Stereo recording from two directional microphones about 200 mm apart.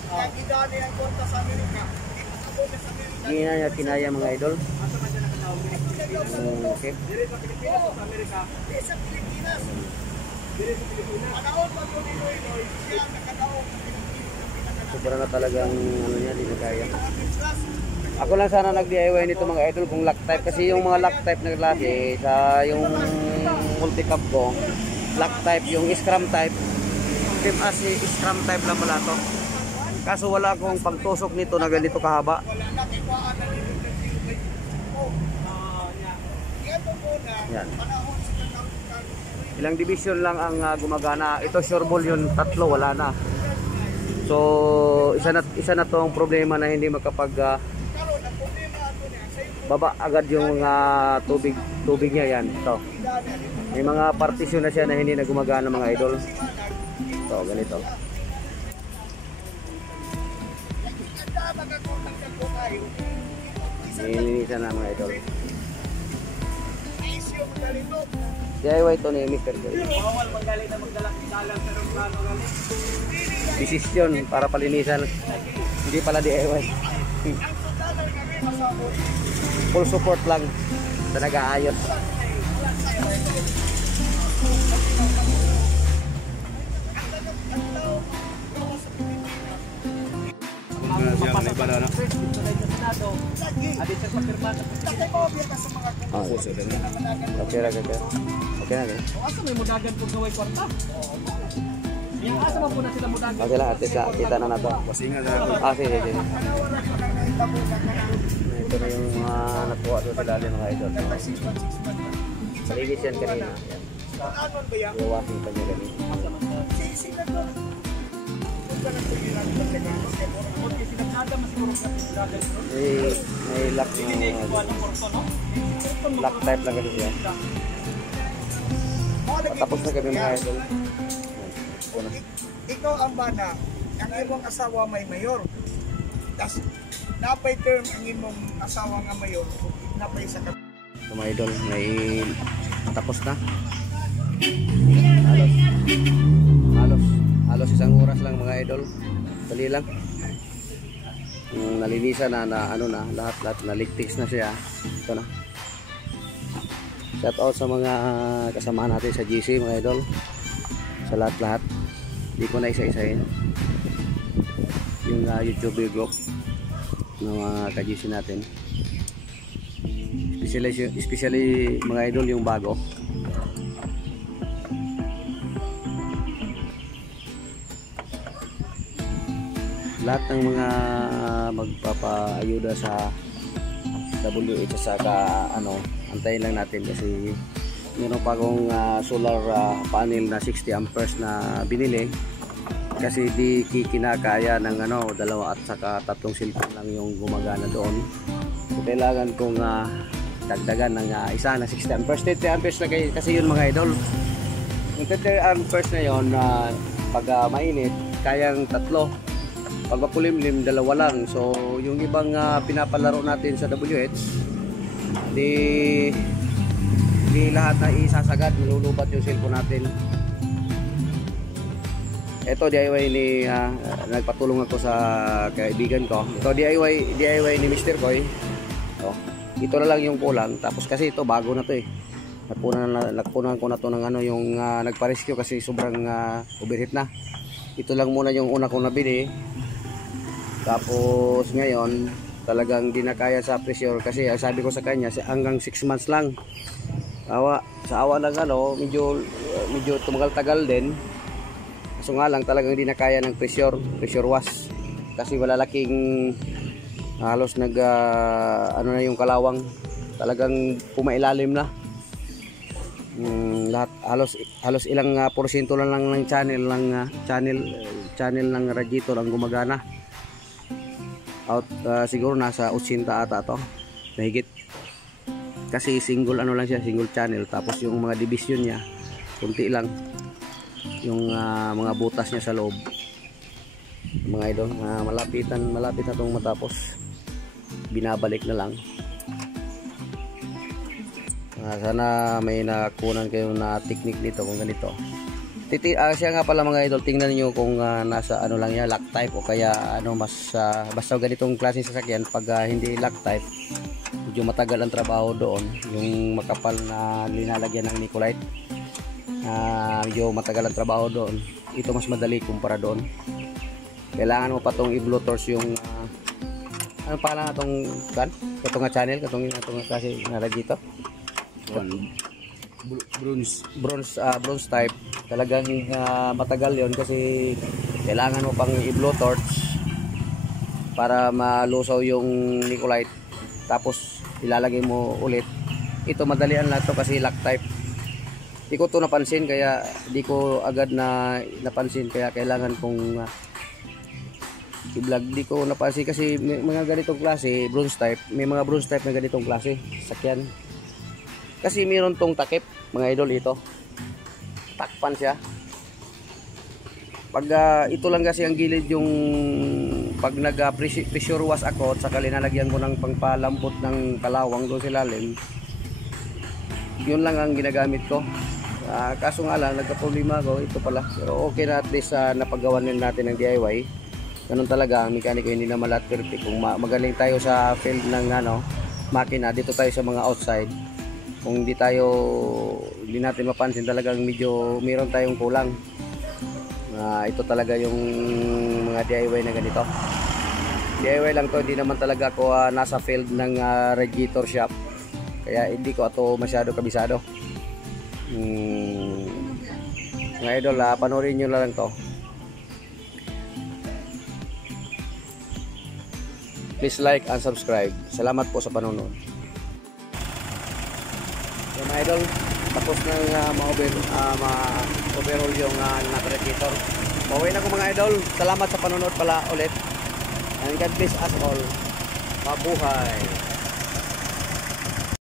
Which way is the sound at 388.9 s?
10° left (ahead or behind).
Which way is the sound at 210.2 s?
15° left (ahead or behind).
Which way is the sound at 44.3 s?
20° left (ahead or behind).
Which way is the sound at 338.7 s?
15° left (ahead or behind).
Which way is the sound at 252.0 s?
15° left (ahead or behind).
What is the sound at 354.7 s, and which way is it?
Speech, 10° left (ahead or behind).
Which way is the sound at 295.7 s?
15° left (ahead or behind).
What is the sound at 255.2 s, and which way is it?
Speech, centre (ahead or behind).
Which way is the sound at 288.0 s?
5° left (ahead or behind).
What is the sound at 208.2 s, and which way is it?
Speech, 10° left (ahead or behind).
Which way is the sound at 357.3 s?
5° left (ahead or behind).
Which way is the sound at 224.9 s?
5° left (ahead or behind).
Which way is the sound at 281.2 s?
Centre (ahead or behind).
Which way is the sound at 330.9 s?
10° left (ahead or behind).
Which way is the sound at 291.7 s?
15° left (ahead or behind).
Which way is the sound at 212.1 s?
15° left (ahead or behind).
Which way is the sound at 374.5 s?
20° left (ahead or behind).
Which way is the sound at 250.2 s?
Centre (ahead or behind).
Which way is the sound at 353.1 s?
15° left (ahead or behind).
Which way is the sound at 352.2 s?
Centre (ahead or behind).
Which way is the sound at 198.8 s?
5° right (ahead or behind).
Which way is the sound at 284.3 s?
5° left (ahead or behind).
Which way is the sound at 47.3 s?
10° left (ahead or behind).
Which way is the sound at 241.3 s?
15° left (ahead or behind).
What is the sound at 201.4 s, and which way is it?
Speech, 10° left (ahead or behind).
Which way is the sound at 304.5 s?
25° left (ahead or behind).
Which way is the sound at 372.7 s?
5° left (ahead or behind).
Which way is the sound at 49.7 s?
10° left (ahead or behind).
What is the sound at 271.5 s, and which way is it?
Speech, 5° left (ahead or behind).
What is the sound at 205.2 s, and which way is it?
Speech, 20° left (ahead or behind).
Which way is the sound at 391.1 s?
10° left (ahead or behind).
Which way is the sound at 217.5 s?
5° left (ahead or behind).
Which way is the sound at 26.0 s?
5° left (ahead or behind).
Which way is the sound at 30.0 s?
5° left (ahead or behind).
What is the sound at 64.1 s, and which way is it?
Speech, centre (ahead or behind).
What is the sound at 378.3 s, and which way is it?
Speech, 15° left (ahead or behind).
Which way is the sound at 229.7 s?
15° left (ahead or behind).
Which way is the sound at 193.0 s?
15° left (ahead or behind).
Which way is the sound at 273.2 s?
Centre (ahead or behind).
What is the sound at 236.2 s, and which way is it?
Speech, 10° left (ahead or behind).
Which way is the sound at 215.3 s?
10° left (ahead or behind).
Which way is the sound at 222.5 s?
10° left (ahead or behind).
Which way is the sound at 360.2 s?
10° left (ahead or behind).